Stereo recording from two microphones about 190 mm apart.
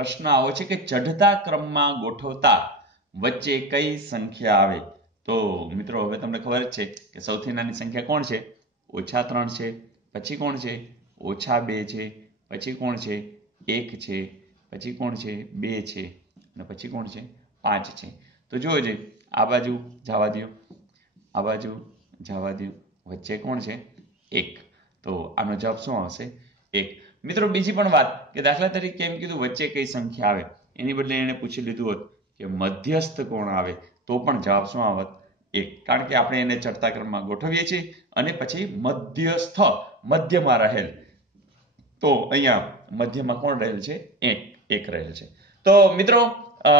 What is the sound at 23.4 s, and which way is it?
A man's voice, 60° right (ahead or behind).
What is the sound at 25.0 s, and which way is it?
A man's voice, 60° right (ahead or behind).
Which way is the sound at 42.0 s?
65° right (ahead or behind).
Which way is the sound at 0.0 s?
60° right (ahead or behind).